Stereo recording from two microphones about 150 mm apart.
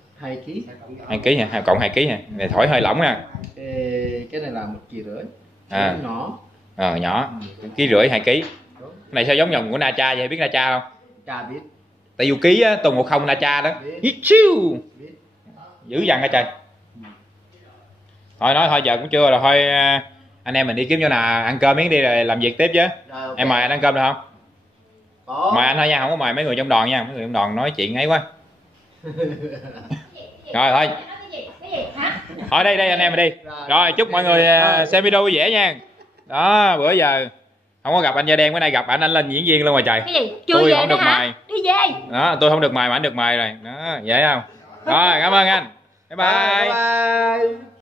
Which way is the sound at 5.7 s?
5° right (ahead or behind).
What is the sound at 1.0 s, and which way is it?
A man's voice, 5° right (ahead or behind).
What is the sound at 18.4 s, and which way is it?
A man's voice, 10° left (ahead or behind).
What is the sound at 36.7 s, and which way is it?
A man's voice, 15° left (ahead or behind).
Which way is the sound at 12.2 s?
Centre (ahead or behind).